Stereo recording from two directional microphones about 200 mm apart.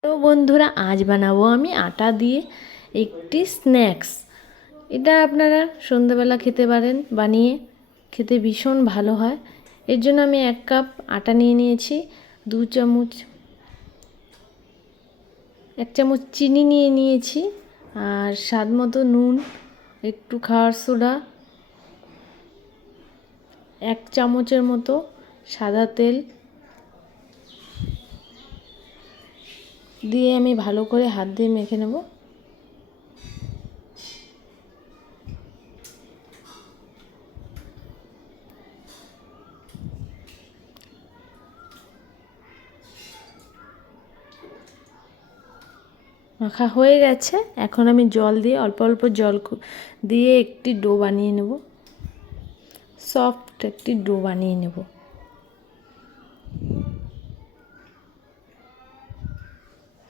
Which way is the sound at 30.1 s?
20° left (ahead or behind).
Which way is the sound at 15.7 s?
25° left (ahead or behind).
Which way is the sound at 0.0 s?
35° left (ahead or behind).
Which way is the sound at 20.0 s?
25° left (ahead or behind).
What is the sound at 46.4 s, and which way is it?
Speech, 25° left (ahead or behind).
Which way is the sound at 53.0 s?
25° left (ahead or behind).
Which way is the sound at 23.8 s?
25° left (ahead or behind).